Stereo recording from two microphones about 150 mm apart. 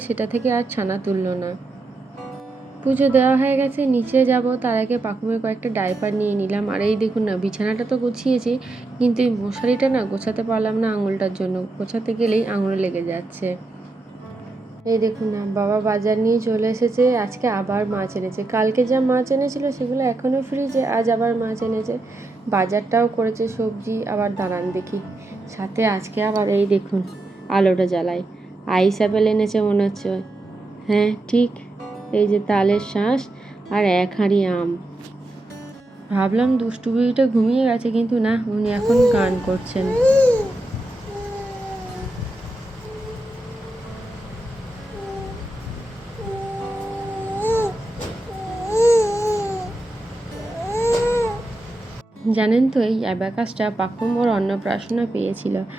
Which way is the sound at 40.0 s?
10° left (ahead or behind).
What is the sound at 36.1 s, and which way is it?
A woman's voice, 10° right (ahead or behind).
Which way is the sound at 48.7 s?
20° left (ahead or behind).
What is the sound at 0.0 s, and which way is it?
A woman's voice, 10° right (ahead or behind).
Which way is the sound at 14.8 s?
25° right (ahead or behind).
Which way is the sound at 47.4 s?
15° left (ahead or behind).